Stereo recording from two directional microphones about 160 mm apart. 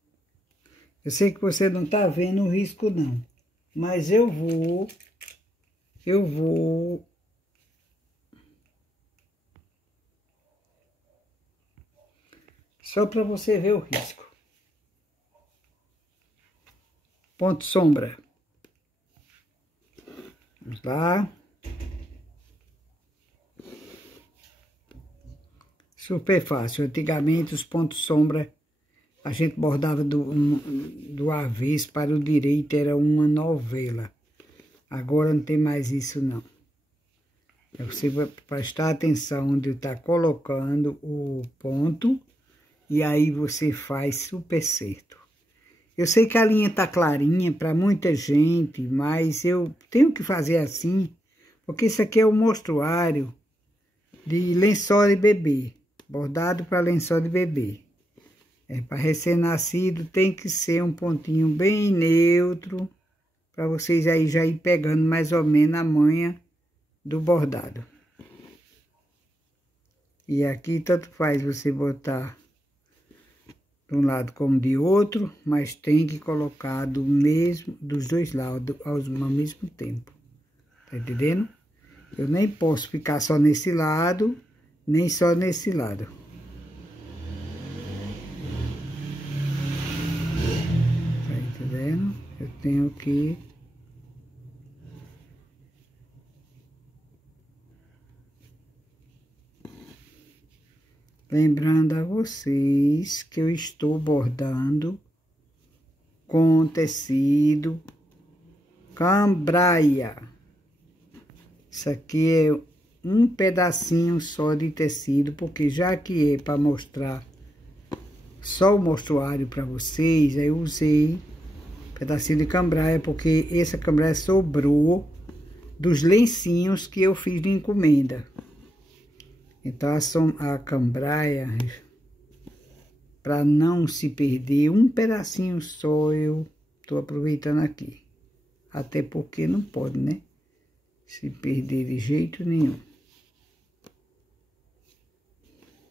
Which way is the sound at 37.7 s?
25° left (ahead or behind).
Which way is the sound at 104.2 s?
25° left (ahead or behind).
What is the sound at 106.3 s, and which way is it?
Speech, 20° left (ahead or behind).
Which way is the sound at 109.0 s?
20° left (ahead or behind).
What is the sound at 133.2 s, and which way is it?
Speech, 20° left (ahead or behind).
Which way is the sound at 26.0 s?
30° left (ahead or behind).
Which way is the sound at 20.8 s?
25° left (ahead or behind).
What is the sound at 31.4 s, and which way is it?
Speech, 20° left (ahead or behind).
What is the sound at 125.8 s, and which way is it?
Speech, 25° left (ahead or behind).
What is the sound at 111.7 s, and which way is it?
Speech, 20° left (ahead or behind).